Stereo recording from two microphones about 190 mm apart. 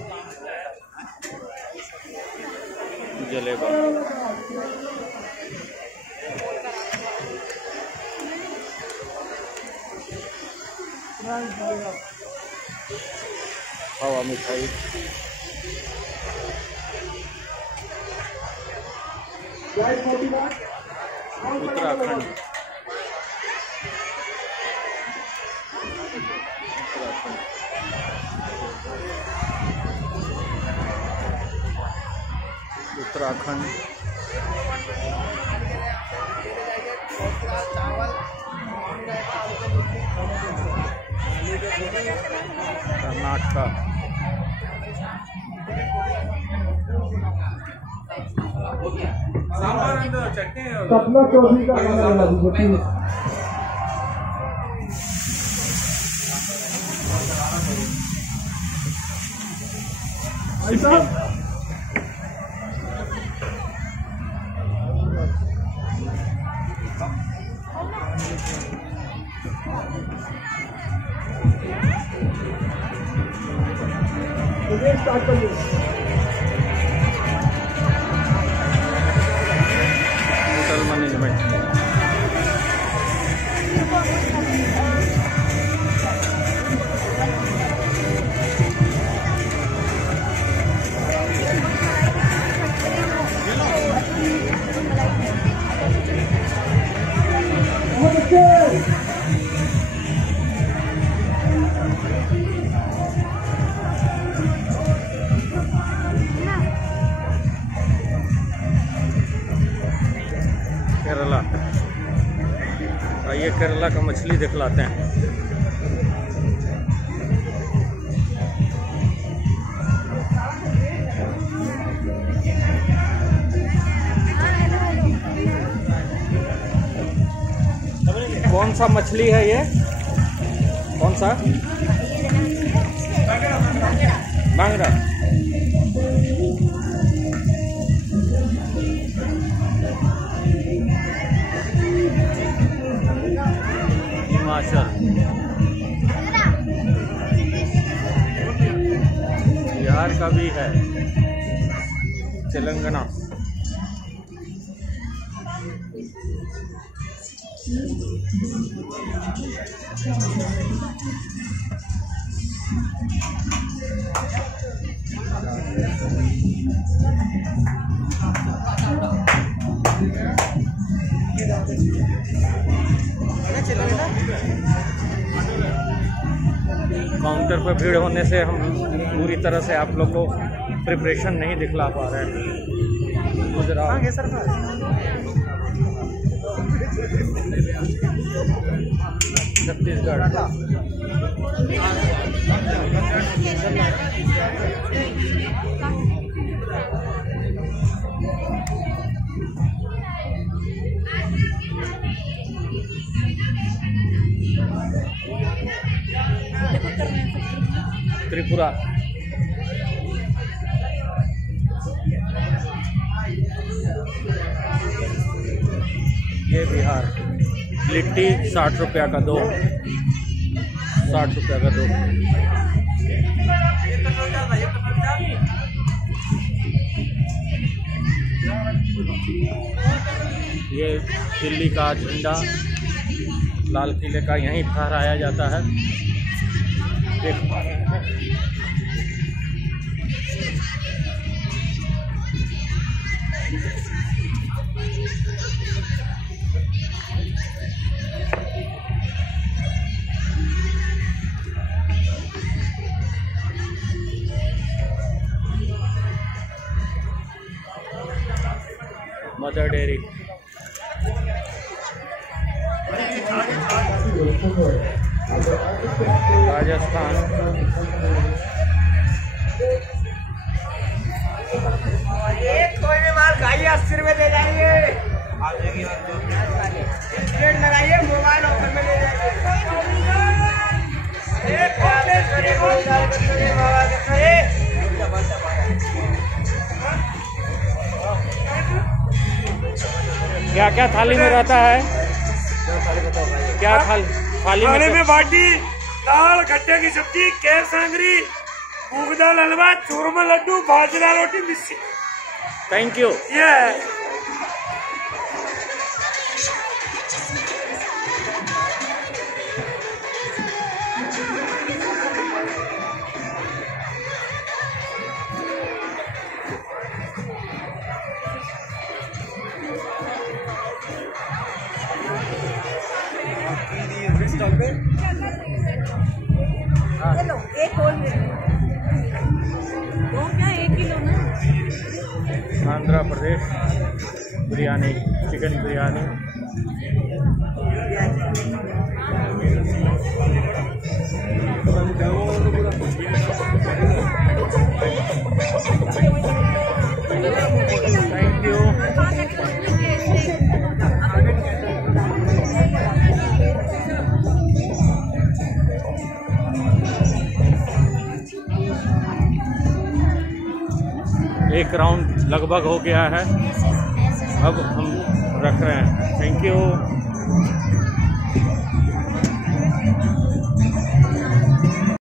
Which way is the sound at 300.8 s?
40° left (ahead or behind).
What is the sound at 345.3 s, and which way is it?
Fowl, centre (ahead or behind).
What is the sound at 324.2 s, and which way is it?
Music, 60° left (ahead or behind).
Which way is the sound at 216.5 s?
10° right (ahead or behind).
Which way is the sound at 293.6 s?
5° left (ahead or behind).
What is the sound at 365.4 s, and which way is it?
A man's voice, 5° right (ahead or behind).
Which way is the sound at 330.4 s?
20° right (ahead or behind).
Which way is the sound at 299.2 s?
15° right (ahead or behind).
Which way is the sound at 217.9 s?
5° left (ahead or behind).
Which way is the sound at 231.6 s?
Centre (ahead or behind).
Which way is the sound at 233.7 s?
Centre (ahead or behind).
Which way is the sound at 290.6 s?
Centre (ahead or behind).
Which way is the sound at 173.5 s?
35° left (ahead or behind).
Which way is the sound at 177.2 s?
Centre (ahead or behind).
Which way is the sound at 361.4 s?
5° right (ahead or behind).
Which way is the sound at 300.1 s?
20° left (ahead or behind).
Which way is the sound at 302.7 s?
5° left (ahead or behind).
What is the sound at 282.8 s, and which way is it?
Music, 45° left (ahead or behind).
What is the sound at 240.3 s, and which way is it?
Music, 40° left (ahead or behind).